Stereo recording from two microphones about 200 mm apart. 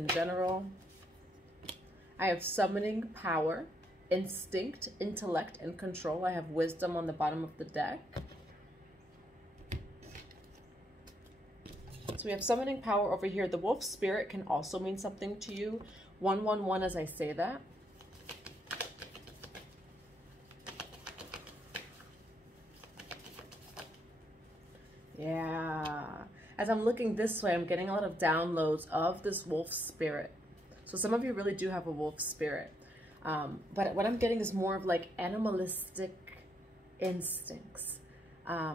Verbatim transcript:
In general, I have summoning power, instinct, intellect, and control. I have wisdom on the bottom of the deck. So we have summoning power over here. The wolf spirit can also mean something to you. one one one as I say that. Yeah. As I'm looking this way, I'm getting a lot of downloads of this wolf spirit. So some of you really do have a wolf spirit. Um, but what I'm getting is more of like animalistic instincts. Um,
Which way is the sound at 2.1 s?
10° right (ahead or behind).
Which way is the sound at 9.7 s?
35° right (ahead or behind).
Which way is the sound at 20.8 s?
5° right (ahead or behind).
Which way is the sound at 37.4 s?
10° right (ahead or behind).